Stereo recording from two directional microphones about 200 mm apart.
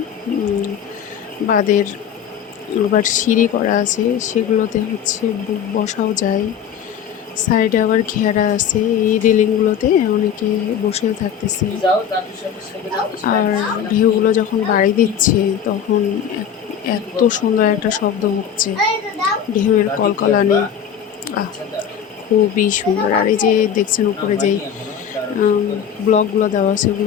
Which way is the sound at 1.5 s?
40° left (ahead or behind).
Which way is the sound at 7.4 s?
40° left (ahead or behind).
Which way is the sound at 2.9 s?
40° left (ahead or behind).